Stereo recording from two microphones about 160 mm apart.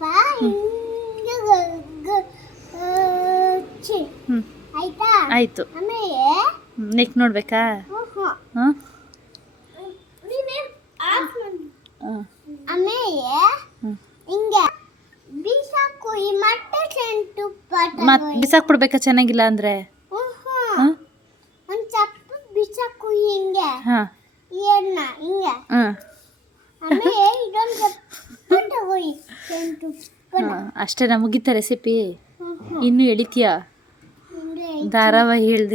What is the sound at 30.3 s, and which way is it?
A woman's voice, 20° right (ahead or behind).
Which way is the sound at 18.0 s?
25° right (ahead or behind).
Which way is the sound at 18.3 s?
15° right (ahead or behind).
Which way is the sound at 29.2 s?
10° right (ahead or behind).